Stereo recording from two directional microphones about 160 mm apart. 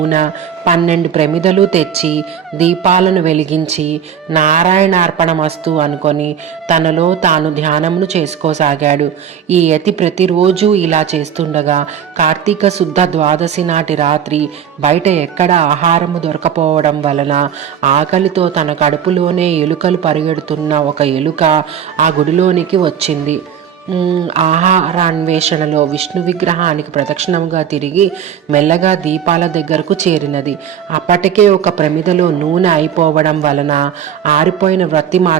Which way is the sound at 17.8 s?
40° right (ahead or behind).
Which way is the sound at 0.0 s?
50° right (ahead or behind).